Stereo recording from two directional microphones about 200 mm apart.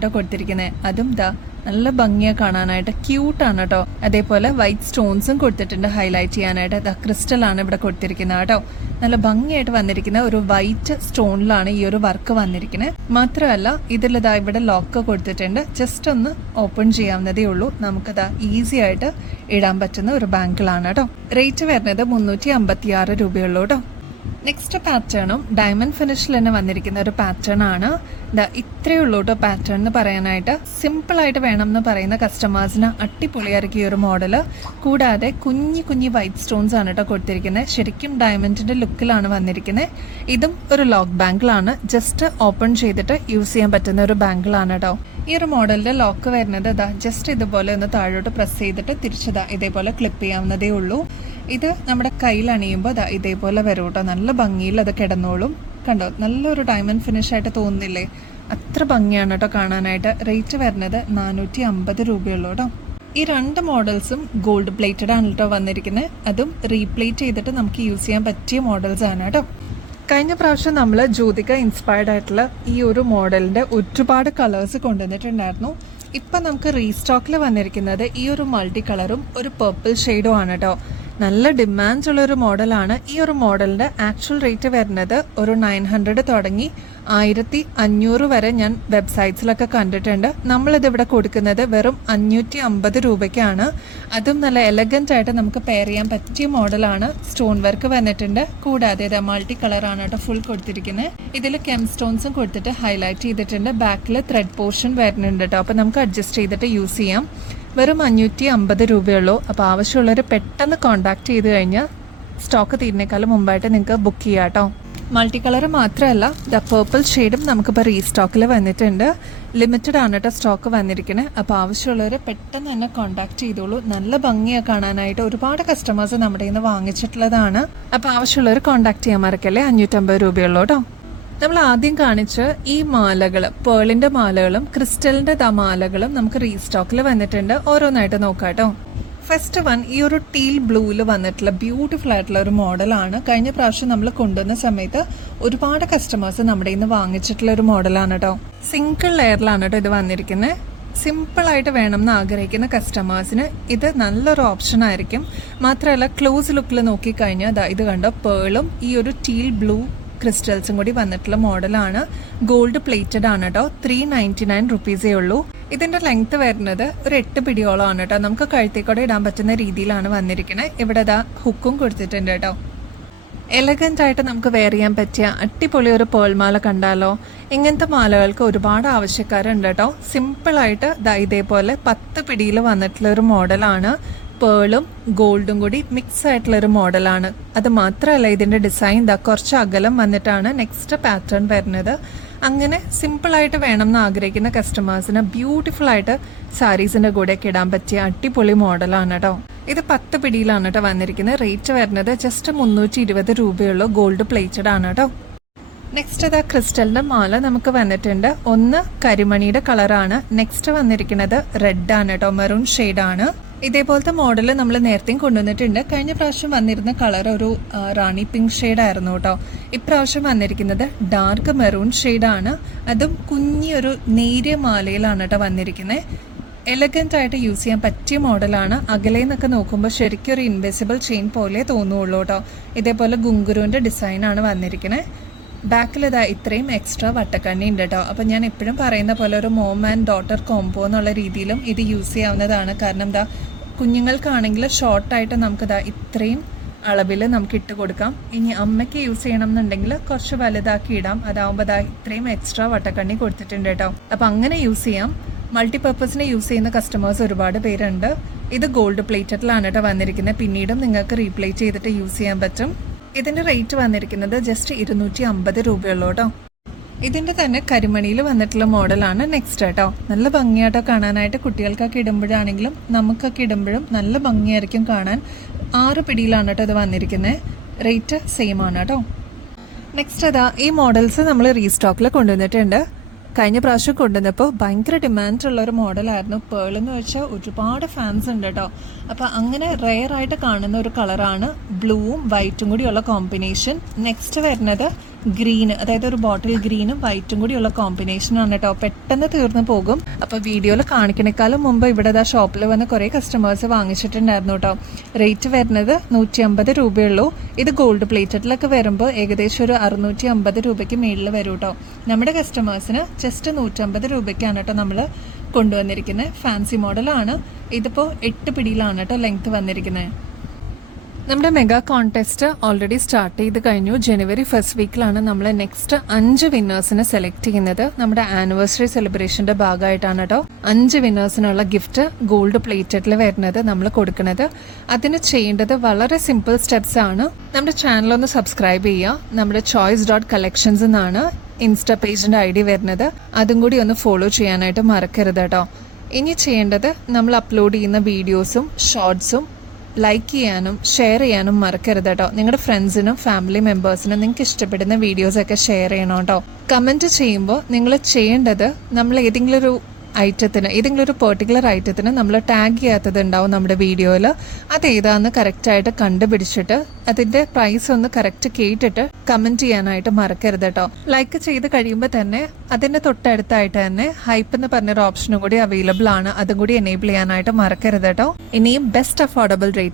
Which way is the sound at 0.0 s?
50° right (ahead or behind).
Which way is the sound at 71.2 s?
55° right (ahead or behind).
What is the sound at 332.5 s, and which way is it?
Speech, 50° right (ahead or behind).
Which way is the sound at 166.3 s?
60° right (ahead or behind).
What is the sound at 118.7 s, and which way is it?
A woman's voice, 55° right (ahead or behind).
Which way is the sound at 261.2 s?
60° right (ahead or behind).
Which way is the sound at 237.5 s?
55° right (ahead or behind).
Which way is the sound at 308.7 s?
45° right (ahead or behind).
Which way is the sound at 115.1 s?
30° right (ahead or behind).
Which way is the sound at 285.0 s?
50° right (ahead or behind).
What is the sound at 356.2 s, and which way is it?
A woman's voice, 45° right (ahead or behind).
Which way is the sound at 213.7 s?
60° right (ahead or behind).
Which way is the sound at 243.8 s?
55° right (ahead or behind).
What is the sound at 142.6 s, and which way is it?
A woman's voice, 40° right (ahead or behind).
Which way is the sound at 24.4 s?
45° right (ahead or behind).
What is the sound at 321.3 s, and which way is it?
A woman's voice, 50° right (ahead or behind).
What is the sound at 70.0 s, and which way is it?
Speech, 60° right (ahead or behind).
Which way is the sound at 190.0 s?
65° right (ahead or behind).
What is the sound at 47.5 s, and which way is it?
A woman's voice, 55° right (ahead or behind).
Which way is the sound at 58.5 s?
60° right (ahead or behind).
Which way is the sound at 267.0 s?
40° right (ahead or behind).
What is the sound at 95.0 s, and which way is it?
A woman's voice, 55° right (ahead or behind).